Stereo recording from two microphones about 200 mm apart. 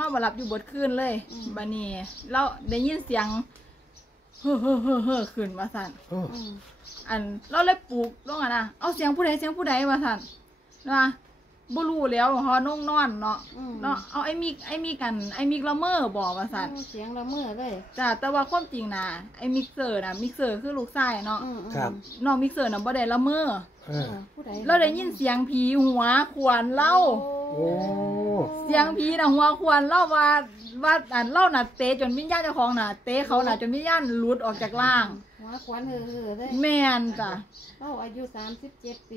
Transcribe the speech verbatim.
มาหลับอยู่บนคืนเลยบัดนี้เราได้ยินเสียงเฮ้อเฮ้อเฮ้อเฮ้อขึ้นมาสั่นอันเราเลยปลุกลงอ่ะนะเอาเสียงผู้ใดเสียงผู้ใดมาสั่นนะบ่รู้แล้วฮอนุ่งนอนเนาะเนาะเอาไอ้มิกไอ้มิกกันไอ้มิกละเมอบอกมาสั่นเสียงละเมอเลยจ้ะแต่ว่าความจริงนะไอ้มิกเซอร์นะมิกเซอร์คือลูกชายเนาะครับน้องมิกเซอร์น่ะบ่ได้ละเมอเราได้ยินเสียงผีหัวขวานเล่าเสียงผีน่ะหัวขวานเล่าว่าว่าอันเล่าน่ะเตะจนวิญญาณเจ้าของน่ะเตะเขาน่ะจนวิญญาณหลุดออกจากร่างหัวขวานเห่อๆเลยแม่นจ้ะเล่าอายุสามสิบเจ็ดปี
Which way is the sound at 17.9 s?
10° left (ahead or behind).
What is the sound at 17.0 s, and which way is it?
Speech, 35° left (ahead or behind).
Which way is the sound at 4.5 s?
10° left (ahead or behind).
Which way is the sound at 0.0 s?
10° left (ahead or behind).